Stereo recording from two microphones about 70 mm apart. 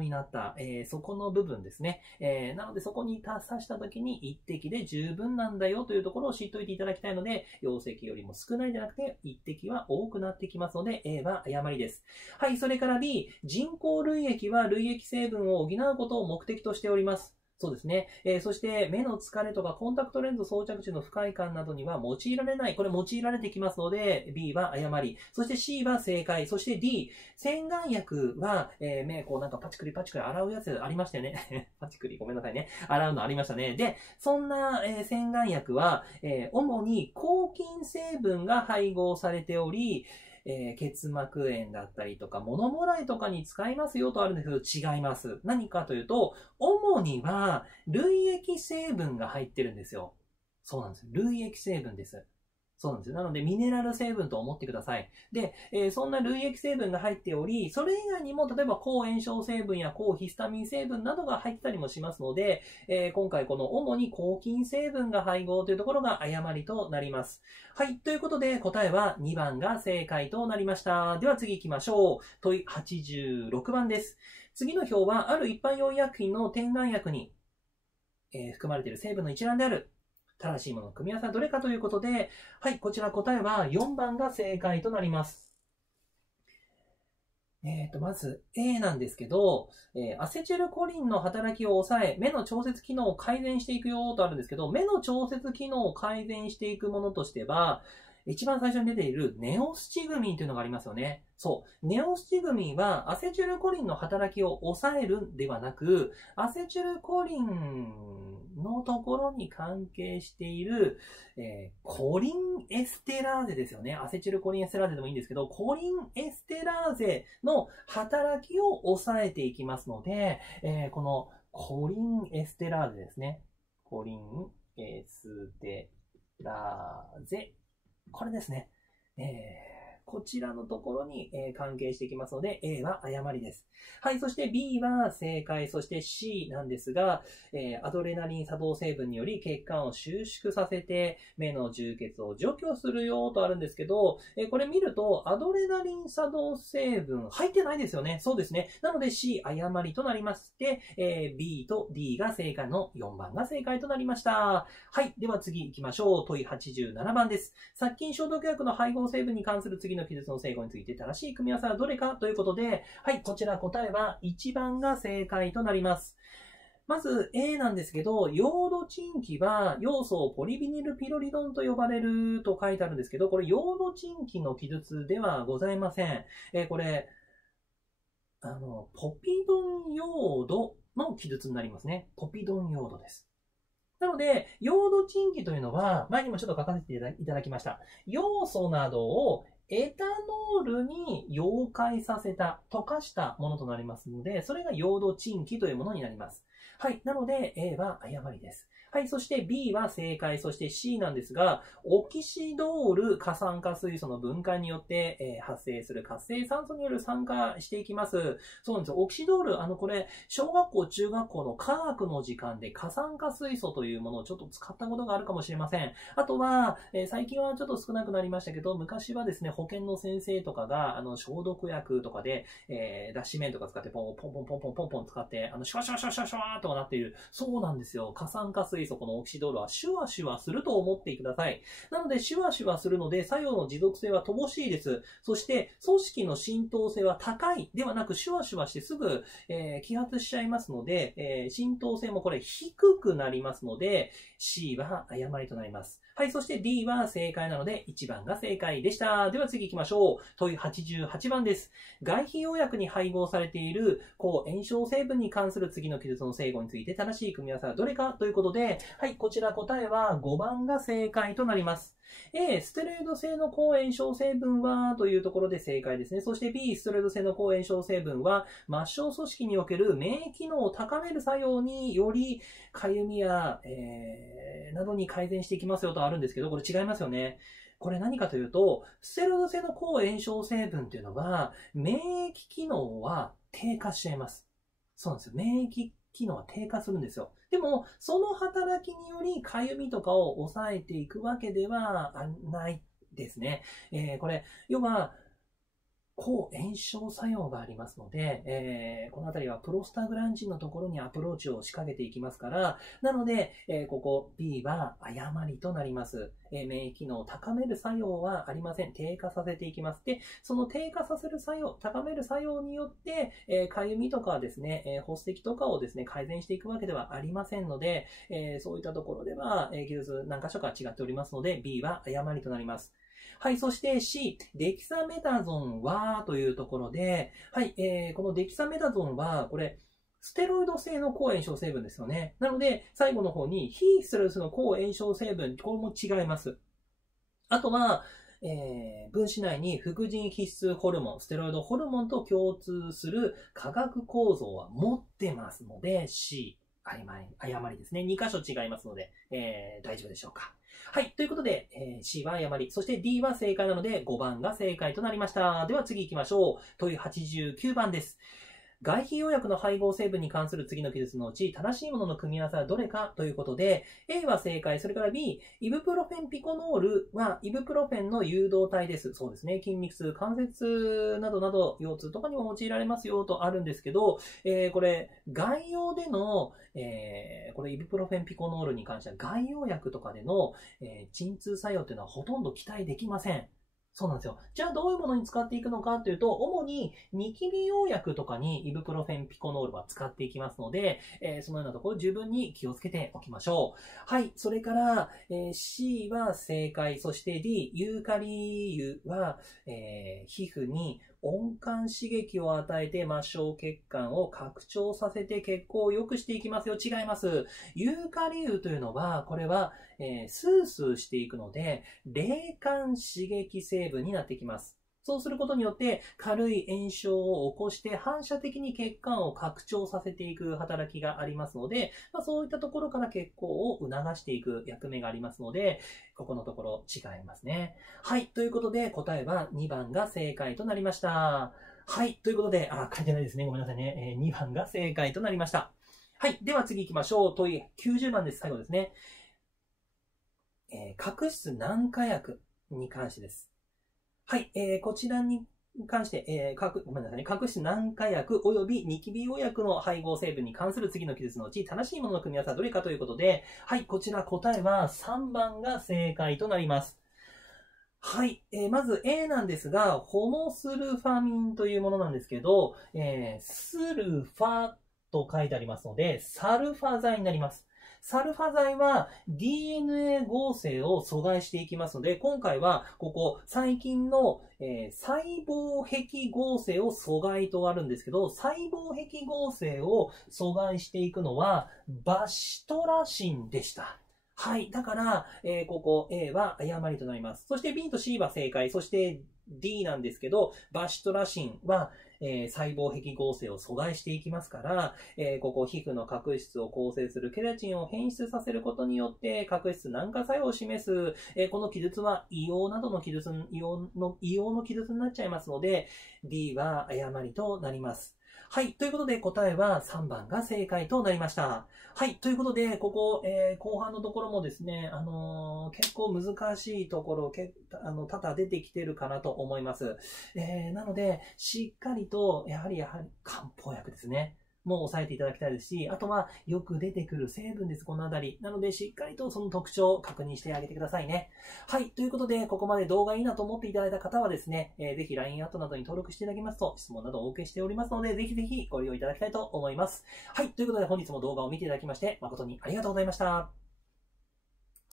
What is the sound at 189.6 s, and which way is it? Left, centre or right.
Speech, centre.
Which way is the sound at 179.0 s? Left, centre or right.
Left.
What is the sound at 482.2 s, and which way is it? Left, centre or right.
Speech, centre.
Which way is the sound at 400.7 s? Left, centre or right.
Left.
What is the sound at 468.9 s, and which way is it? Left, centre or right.
Speech, centre.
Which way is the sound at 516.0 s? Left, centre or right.
Left.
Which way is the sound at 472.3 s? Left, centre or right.
Left.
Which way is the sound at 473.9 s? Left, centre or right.
Left.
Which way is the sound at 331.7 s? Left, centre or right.
Left.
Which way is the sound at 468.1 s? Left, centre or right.
Left.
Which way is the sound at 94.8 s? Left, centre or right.
Left.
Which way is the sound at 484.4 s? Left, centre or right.
Left.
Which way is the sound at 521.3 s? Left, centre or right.
Left.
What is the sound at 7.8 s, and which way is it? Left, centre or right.
Speech, left.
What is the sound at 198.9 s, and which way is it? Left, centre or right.
Speech, left.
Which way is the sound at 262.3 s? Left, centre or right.
Left.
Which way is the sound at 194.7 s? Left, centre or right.
Left.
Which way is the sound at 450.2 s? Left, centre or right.
Left.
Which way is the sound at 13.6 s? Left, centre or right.
Centre.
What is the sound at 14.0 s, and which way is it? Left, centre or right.
Speech, left.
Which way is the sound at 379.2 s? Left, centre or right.
Left.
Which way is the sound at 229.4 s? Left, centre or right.
Left.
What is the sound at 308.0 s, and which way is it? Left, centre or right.
Speech, left.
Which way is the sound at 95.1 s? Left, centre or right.
Left.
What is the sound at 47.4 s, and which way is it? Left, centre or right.
Speech, left.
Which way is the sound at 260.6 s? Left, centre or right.
Centre.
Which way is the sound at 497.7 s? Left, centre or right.
Left.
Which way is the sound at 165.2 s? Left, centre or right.
Left.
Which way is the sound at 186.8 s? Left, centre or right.
Centre.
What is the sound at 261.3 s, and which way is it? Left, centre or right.
Speech, left.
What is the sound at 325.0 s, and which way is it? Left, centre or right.
Speech, left.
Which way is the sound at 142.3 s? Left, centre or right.
Left.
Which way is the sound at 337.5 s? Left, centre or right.
Left.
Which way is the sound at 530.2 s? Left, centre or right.
Left.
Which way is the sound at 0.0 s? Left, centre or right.
Left.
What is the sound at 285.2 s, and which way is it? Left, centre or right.
Speech, left.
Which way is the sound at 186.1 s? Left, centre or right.
Centre.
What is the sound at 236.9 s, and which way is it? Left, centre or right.
Speech, left.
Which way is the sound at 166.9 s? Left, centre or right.
Left.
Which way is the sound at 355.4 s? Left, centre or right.
Left.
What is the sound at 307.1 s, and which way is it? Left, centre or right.
Speech, left.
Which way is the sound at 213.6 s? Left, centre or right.
Left.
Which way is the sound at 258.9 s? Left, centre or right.
Centre.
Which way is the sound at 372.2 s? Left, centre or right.
Left.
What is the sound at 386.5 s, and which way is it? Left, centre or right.
Speech, centre.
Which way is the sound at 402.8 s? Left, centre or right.
Left.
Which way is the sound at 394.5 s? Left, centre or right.
Left.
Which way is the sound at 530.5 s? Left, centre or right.
Left.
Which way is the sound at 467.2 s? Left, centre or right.
Left.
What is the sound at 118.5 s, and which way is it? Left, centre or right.
Speech, left.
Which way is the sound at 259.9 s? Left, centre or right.
Right.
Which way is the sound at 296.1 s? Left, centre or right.
Left.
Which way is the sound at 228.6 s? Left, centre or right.
Left.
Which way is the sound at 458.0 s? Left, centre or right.
Left.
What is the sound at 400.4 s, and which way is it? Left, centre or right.
Speech, centre.